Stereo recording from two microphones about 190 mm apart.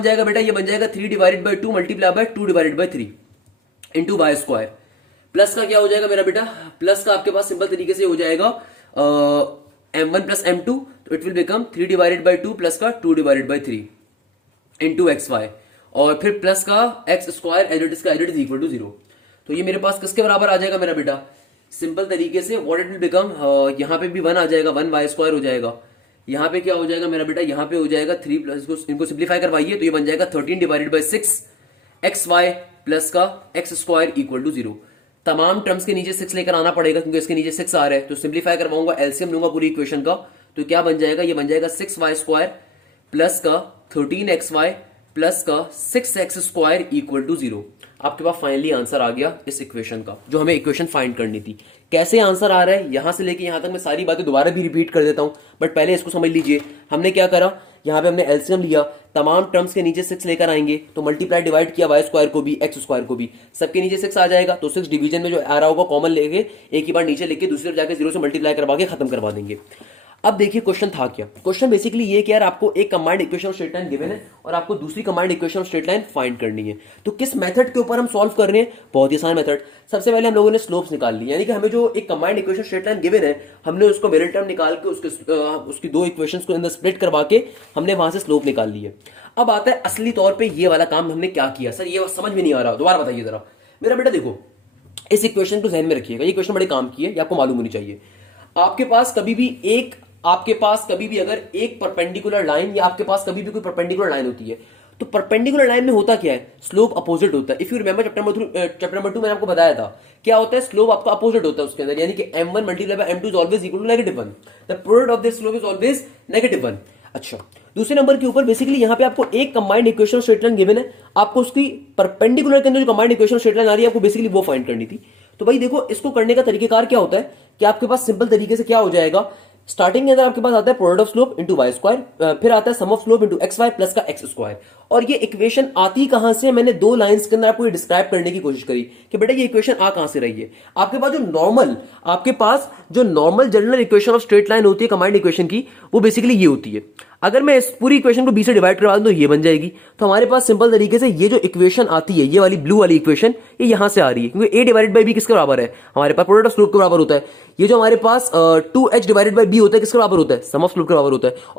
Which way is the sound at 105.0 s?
40° left (ahead or behind).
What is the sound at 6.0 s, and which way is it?
Speech, 55° left (ahead or behind).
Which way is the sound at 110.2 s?
40° left (ahead or behind).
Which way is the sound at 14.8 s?
60° left (ahead or behind).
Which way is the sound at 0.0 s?
55° left (ahead or behind).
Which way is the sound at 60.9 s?
20° left (ahead or behind).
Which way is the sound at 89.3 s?
45° left (ahead or behind).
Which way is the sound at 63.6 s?
45° left (ahead or behind).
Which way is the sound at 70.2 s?
45° left (ahead or behind).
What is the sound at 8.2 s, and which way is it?
Speech, 60° left (ahead or behind).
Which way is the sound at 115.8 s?
50° left (ahead or behind).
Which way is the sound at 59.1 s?
40° left (ahead or behind).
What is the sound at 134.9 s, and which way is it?
Speech, 50° left (ahead or behind).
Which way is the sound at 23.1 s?
55° left (ahead or behind).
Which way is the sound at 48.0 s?
45° left (ahead or behind).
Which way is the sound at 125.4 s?
45° left (ahead or behind).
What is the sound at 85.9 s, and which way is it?
Speech, 35° left (ahead or behind).